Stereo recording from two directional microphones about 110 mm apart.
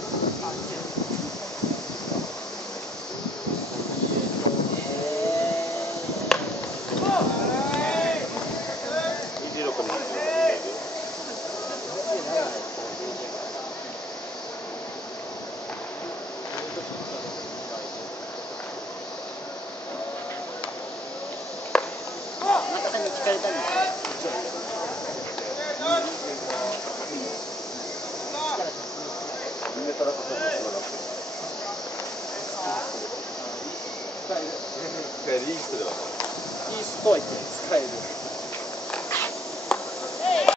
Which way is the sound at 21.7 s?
5° left (ahead or behind).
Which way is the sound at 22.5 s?
5° left (ahead or behind).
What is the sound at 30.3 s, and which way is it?
Speech, 15° left (ahead or behind).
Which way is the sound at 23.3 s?
15° left (ahead or behind).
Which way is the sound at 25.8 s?
10° left (ahead or behind).